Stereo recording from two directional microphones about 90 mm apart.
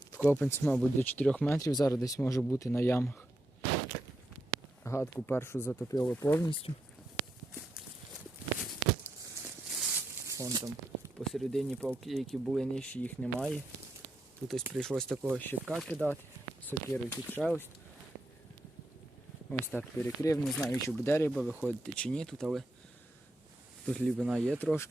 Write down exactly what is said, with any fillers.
Копанець, мабуть, до чотирьох метрів зараз десь може бути на ямах. Гадку першу затопило повністю. Вон там посередині палки, які були нижчі, їх немає. Тут ось прийшлось такого щитка кидати, сокирою тут ще ось. Ось так перекрив, не знаю, чи буде риба виходити чи ні тут, але тут глибина є трошки.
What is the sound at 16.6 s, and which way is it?
Speech, 20° left (ahead or behind).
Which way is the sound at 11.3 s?
Centre (ahead or behind).